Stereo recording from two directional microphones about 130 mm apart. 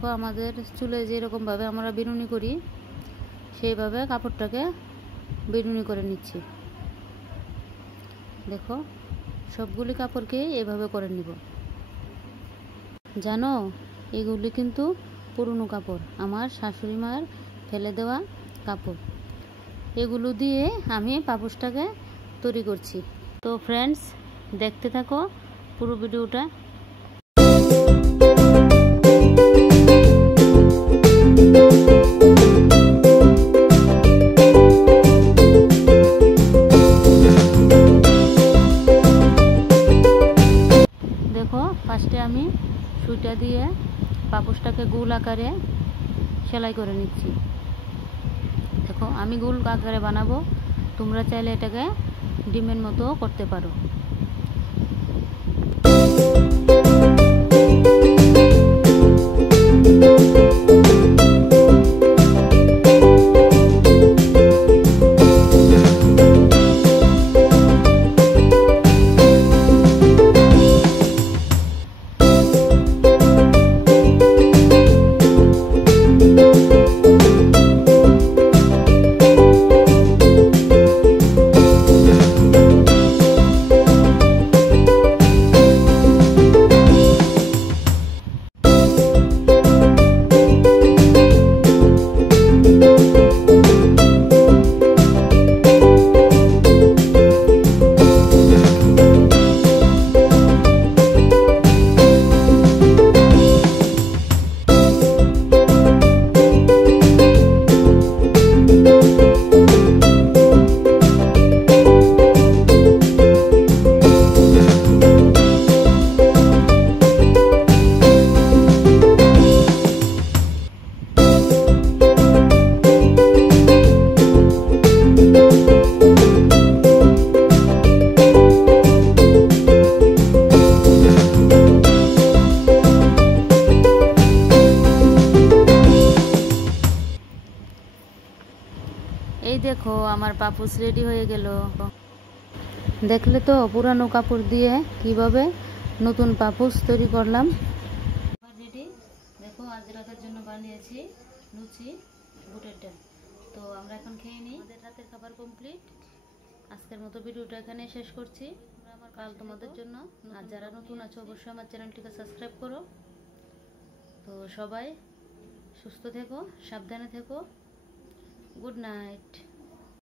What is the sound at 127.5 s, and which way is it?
Music, centre (ahead or behind).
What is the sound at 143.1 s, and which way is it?
Speech, 25° right (ahead or behind).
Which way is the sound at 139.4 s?
20° right (ahead or behind).